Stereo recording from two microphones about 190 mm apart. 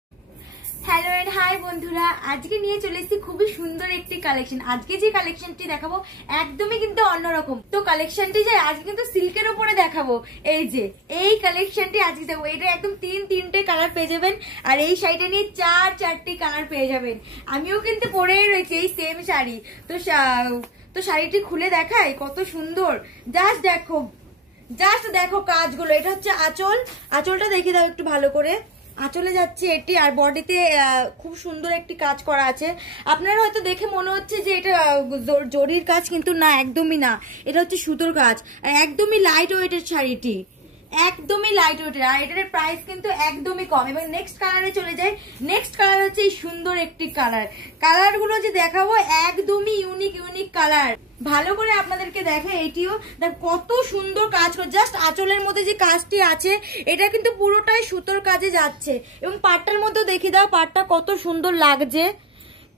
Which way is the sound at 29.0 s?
55° right (ahead or behind).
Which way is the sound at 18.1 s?
20° right (ahead or behind).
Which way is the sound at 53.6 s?
30° right (ahead or behind).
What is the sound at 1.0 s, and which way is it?
A woman's voice, 20° right (ahead or behind).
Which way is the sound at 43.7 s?
20° right (ahead or behind).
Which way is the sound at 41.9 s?
20° right (ahead or behind).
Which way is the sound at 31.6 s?
25° right (ahead or behind).